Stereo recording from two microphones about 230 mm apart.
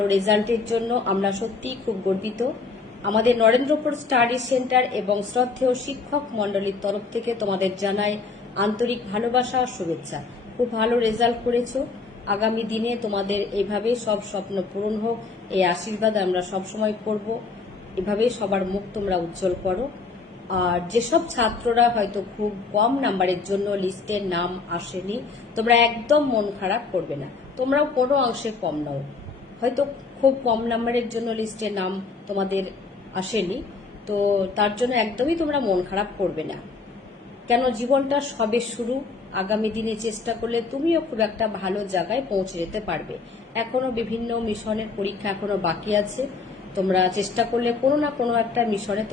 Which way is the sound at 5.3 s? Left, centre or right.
Right.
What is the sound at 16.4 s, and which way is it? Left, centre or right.
A woman's voice, right.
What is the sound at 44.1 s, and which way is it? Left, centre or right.
A woman's voice, right.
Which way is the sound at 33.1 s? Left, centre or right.
Right.